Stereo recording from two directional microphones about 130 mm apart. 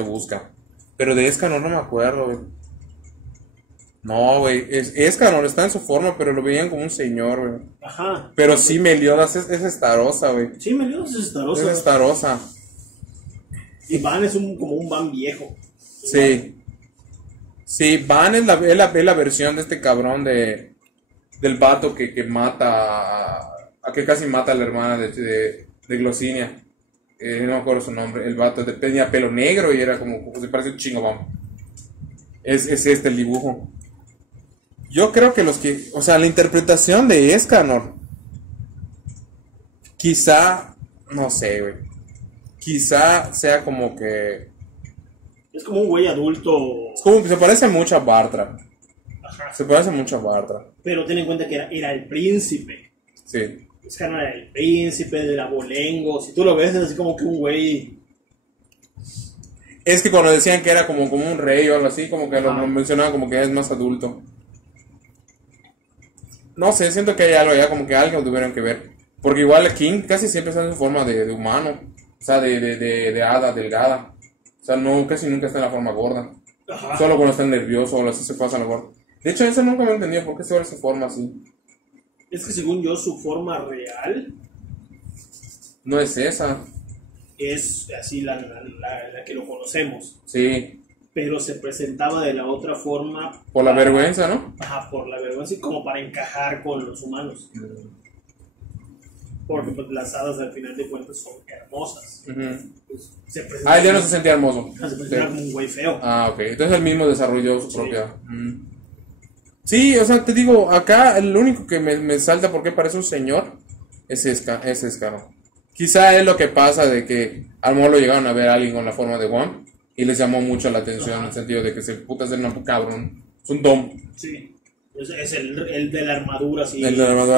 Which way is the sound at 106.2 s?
90° right.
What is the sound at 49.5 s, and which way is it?
A man's voice, 90° right.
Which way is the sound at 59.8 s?
90° right.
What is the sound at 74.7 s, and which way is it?
Speech, 90° right.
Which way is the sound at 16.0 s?
90° right.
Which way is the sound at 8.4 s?
90° right.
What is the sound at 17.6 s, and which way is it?
Speech, 90° right.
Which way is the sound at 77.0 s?
90° right.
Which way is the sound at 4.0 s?
90° right.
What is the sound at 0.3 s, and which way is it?
Speech, 80° right.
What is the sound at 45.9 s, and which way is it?
Speech, 45° right (ahead or behind).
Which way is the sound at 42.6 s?
90° right.